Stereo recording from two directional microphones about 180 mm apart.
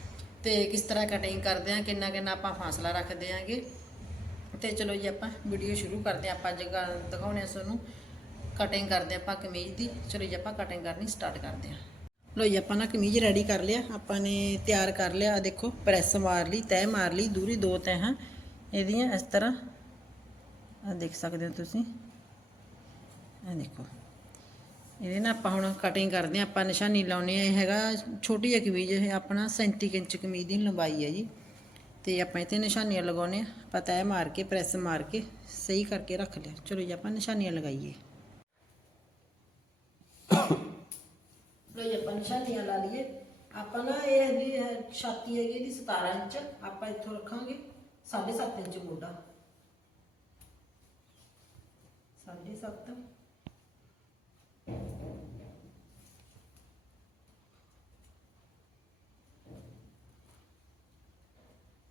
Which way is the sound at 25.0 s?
10° left (ahead or behind).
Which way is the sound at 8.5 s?
Centre (ahead or behind).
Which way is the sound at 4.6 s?
5° left (ahead or behind).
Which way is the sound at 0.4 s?
5° left (ahead or behind).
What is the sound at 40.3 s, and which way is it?
Cough, 20° left (ahead or behind).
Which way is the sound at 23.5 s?
10° left (ahead or behind).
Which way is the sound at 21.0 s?
15° left (ahead or behind).